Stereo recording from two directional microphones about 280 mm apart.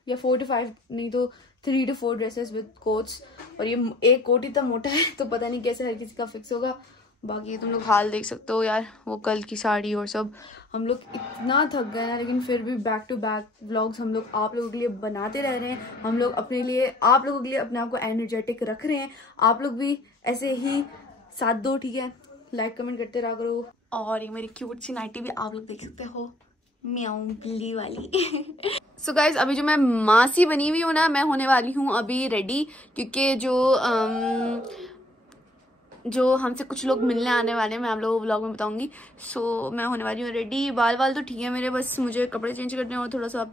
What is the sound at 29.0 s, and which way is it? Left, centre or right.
A woman's voice, centre.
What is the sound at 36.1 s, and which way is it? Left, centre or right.
A woman's voice, centre.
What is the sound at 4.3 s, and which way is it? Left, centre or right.
Speech, centre.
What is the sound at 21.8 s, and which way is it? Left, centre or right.
A woman's voice, centre.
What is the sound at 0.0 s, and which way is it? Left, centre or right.
Speech, centre.